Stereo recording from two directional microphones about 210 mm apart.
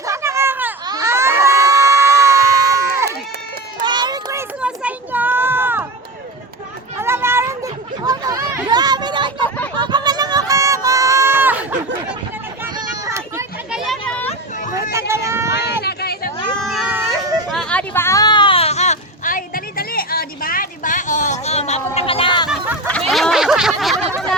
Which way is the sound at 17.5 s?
5° left (ahead or behind).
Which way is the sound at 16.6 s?
Centre (ahead or behind).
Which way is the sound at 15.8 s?
50° left (ahead or behind).